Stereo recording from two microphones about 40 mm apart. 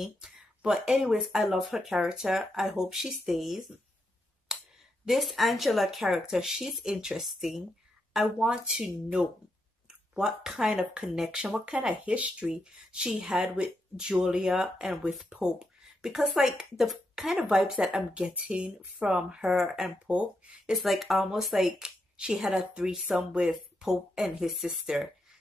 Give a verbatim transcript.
But anyways, I love her character. I hope she stays. This Angela character, she's interesting. I want to know what kind of connection, what kind of history she had with Julia and with Pope. Because like the kind of vibes that I'm getting from her and Pope is like almost like she had a threesome with Pope and his sister.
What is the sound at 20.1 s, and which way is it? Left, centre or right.
Speech, right.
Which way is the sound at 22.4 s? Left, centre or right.
Centre.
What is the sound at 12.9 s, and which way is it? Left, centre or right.
Speech, centre.